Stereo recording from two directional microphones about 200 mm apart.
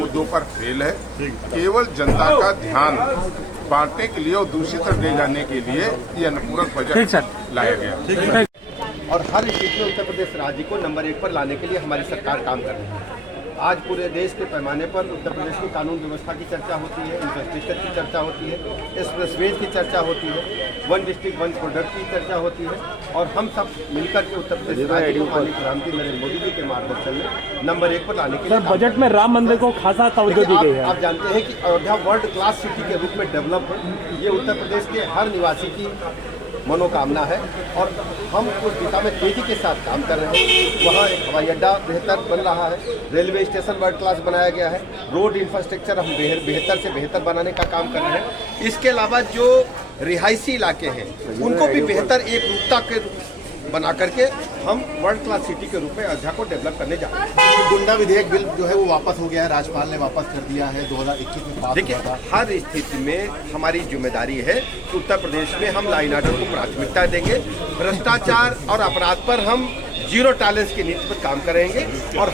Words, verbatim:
मुद्दों पर फेल है। केवल जनता का ध्यान बांटने के लिए और दूसरी तरफ ले जाने के लिए ये अनुपूरक बजट लाया गया और हर स्थिति में उत्तर प्रदेश राज्य को नंबर एक पर लाने के लिए हमारी सरकार काम कर रही है। आज पूरे देश के पैमाने पर उत्तर प्रदेश की कानून व्यवस्था की चर्चा होती है, इंफ्रास्ट्रक्चर की चर्चा होती है, एक्सप्रेसवेज की चर्चा होती है, वन डिस्ट्रिक्ट वन प्रोडक्ट की चर्चा होती है और हम सब मिलकर के उत्तर प्रदेश राज्य को प्रधानमंत्री नरेंद्र मोदी जी के मार्गदर्शन में नंबर एक पर लाने के लिए बजट में राम मंदिर को खासा तवज्जो दी गई है। आप जानते हैं कि अयोध्या वर्ल्ड क्लास सिटी के रूप में डेवलप हो, ये उत्तर प्रदेश के हर निवासी की मनोकामना है और हम उस दिशा में तेजी के साथ काम कर रहे हैं। वहाँ एक हवाई अड्डा बेहतर बन रहा है, रेलवे स्टेशन वर्ल्ड क्लास बनाया गया है, रोड इंफ्रास्ट्रक्चर हम बेहतर से बेहतर बनाने का काम कर रहे हैं। इसके अलावा जो रिहायशी इलाके हैं उनको भी बेहतर एक रूपता के बना करके हम वर्ल्ड क्लास सिटी के रूप में अयोध्या को डेवलप करने जा रहे हैं। गुंडा विधेयक बिल जो है वो वापस हो गया है, राज्यपाल ने वापस कर दिया है, दो हज़ार इक्कीस में पास देखिए हर स्थिति में हमारी जिम्मेदारी है कि उत्तर प्रदेश में हम लाइन ऑर्डर को प्राथमिकता देंगे, भ्रष्टाचार और अपराध पर हम जीरो टॉलरेंस की नीति पर काम करेंगे और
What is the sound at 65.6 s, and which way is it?
Speech, centre (ahead or behind).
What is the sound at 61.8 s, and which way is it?
Speech, 5° left (ahead or behind).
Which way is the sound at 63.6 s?
5° left (ahead or behind).